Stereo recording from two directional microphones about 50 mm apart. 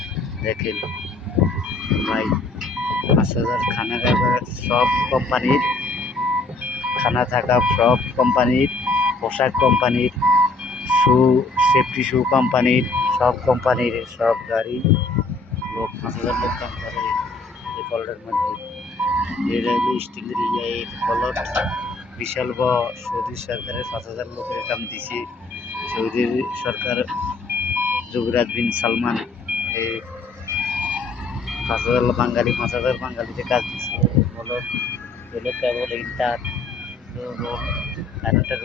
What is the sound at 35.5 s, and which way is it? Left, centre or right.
Speech, left.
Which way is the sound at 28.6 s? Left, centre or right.
Right.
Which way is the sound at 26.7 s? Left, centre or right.
Centre.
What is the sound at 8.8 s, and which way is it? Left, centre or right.
Vehicle, centre.